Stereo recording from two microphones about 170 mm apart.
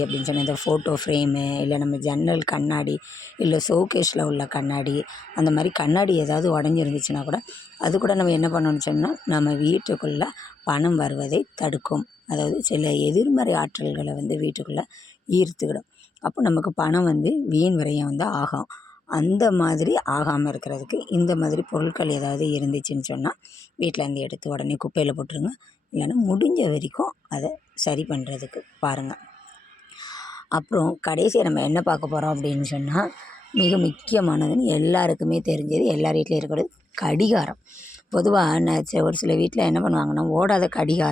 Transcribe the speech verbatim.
அப்படின்னு சொன்னால் இந்த ஃபோட்டோ ஃப்ரேமு இல்லை நம்ம ஜன்னல் கண்ணாடி இல்லை ஷோகேஸில் உள்ள கண்ணாடி அந்த மாதிரி கண்ணாடி ஏதாவது உடஞ்சிருந்துச்சுன்னா கூட அது கூட நம்ம என்ன பண்ணணும்னு சொன்னால் நம்ம வீட்டுக்குள்ளே பணம் வருவதை தடுக்கும். அதாவது சில எதிர்மறை ஆற்றல்களை வந்து வீட்டுக்குள்ளே ஈர்த்துக்கிடும். அப்போ நமக்கு பணம் வந்து வீண் விரயம் வந்து ஆகும். அந்த மாதிரி ஆகாமல் இருக்கிறதுக்கு இந்த மாதிரி பொருட்கள் ஏதாவது இருந்துச்சுன்னு சொன்னால் வீட்டில் இருந்து எடுத்து உடனே குப்பையில் போட்டுருங்க. இல்லைன்னா முடிஞ்ச வரைக்கும் அதை சரி பண்ணுறதுக்கு பாருங்கள். அப்புறம் கடைசியாக நம்ம என்ன பார்க்க போகிறோம் அப்படின்னு சொன்னால் மிக முக்கியமானதுன்னு எல்லாருக்குமே தெரிஞ்சது, எல்லார் வீட்லேயும் இருக்கிறது கடிகாரம். பொதுவாக நான் ஒரு சில வீட்டில் என்ன பண்ணுவாங்கன்னா ஓடாத கடிகாரம்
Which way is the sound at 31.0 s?
20° left (ahead or behind).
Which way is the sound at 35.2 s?
5° right (ahead or behind).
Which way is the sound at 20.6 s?
25° left (ahead or behind).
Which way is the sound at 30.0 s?
25° left (ahead or behind).